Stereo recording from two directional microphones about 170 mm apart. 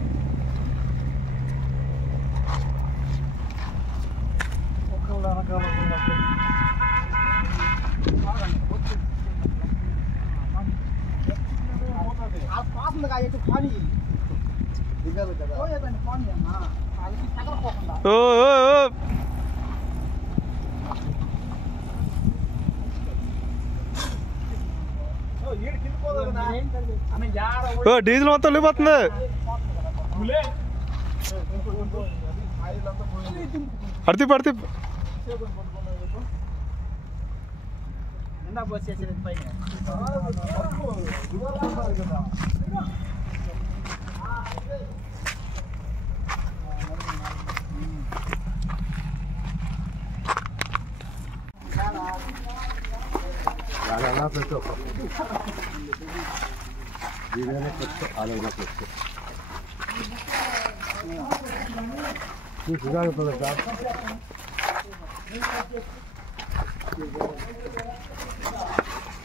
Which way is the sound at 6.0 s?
50° right (ahead or behind).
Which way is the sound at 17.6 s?
5° left (ahead or behind).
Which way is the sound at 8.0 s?
10° left (ahead or behind).